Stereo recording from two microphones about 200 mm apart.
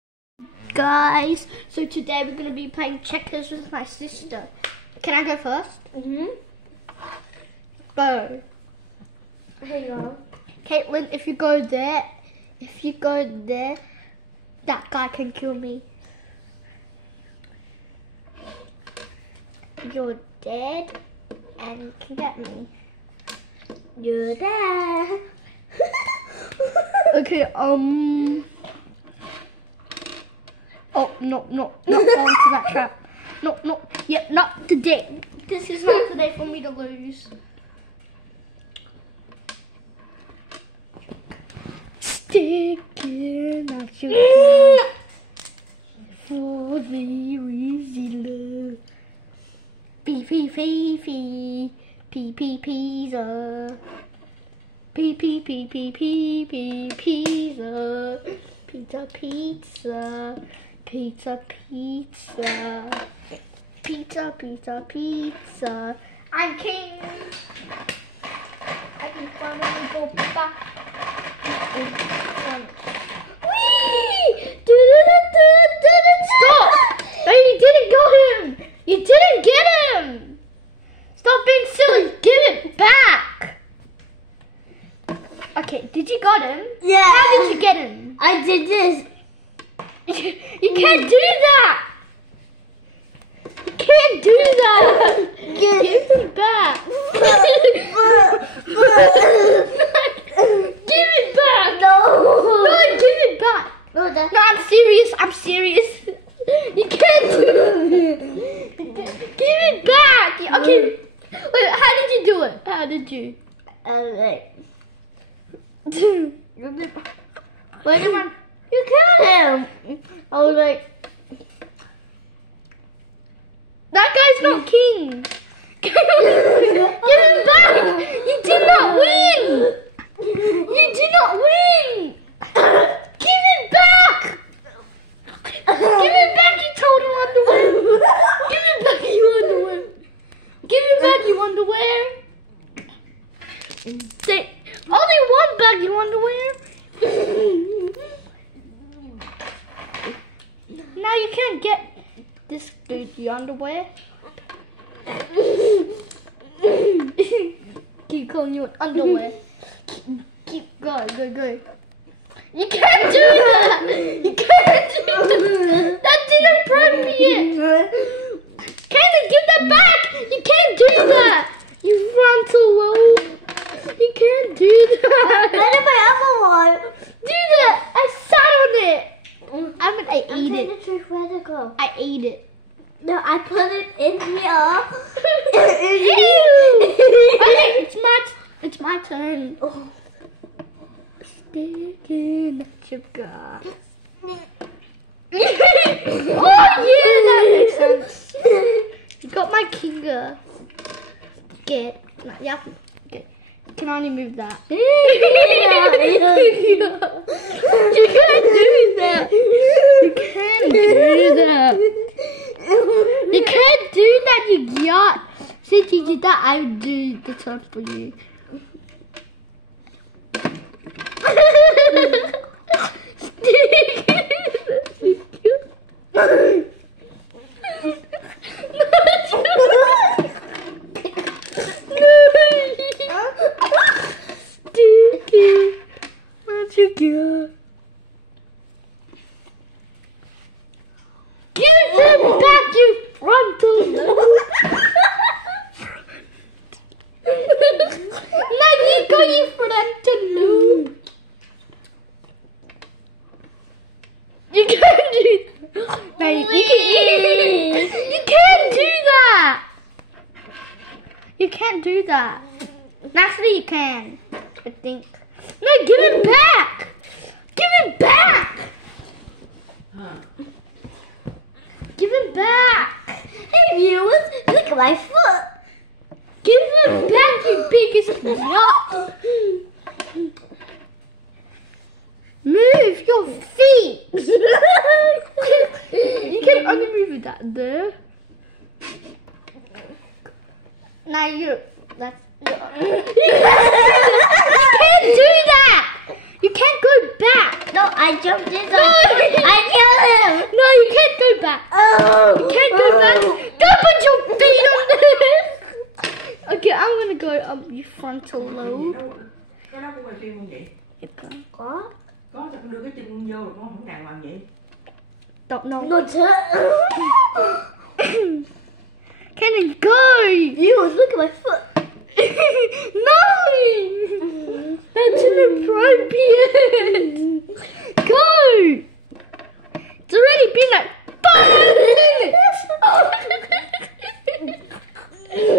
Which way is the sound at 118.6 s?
50° left (ahead or behind).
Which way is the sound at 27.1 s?
5° right (ahead or behind).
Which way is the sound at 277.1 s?
Centre (ahead or behind).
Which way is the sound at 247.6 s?
20° right (ahead or behind).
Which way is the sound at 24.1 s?
45° left (ahead or behind).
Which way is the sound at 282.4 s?
15° right (ahead or behind).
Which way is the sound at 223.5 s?
65° left (ahead or behind).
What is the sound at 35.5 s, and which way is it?
A woman's voice, 5° left (ahead or behind).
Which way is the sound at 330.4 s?
10° right (ahead or behind).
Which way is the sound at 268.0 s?
15° left (ahead or behind).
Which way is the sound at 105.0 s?
Centre (ahead or behind).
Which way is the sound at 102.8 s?
15° right (ahead or behind).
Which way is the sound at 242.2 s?
45° left (ahead or behind).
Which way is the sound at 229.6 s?
55° left (ahead or behind).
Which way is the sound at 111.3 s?
20° right (ahead or behind).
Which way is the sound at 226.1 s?
60° left (ahead or behind).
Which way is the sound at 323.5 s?
20° right (ahead or behind).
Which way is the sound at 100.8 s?
15° right (ahead or behind).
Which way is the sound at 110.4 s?
20° right (ahead or behind).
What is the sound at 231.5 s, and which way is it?
Whimper, 55° left (ahead or behind).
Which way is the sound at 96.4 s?
35° left (ahead or behind).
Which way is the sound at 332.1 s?
10° right (ahead or behind).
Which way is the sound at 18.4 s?
Centre (ahead or behind).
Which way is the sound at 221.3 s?
65° left (ahead or behind).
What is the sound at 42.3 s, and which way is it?
Female singing, centre (ahead or behind).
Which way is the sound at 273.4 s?
55° left (ahead or behind).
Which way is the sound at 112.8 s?
10° right (ahead or behind).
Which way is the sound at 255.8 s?
10° right (ahead or behind).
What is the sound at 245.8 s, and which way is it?
Whimper, centre (ahead or behind).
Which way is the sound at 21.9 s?
15° right (ahead or behind).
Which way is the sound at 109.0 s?
10° right (ahead or behind).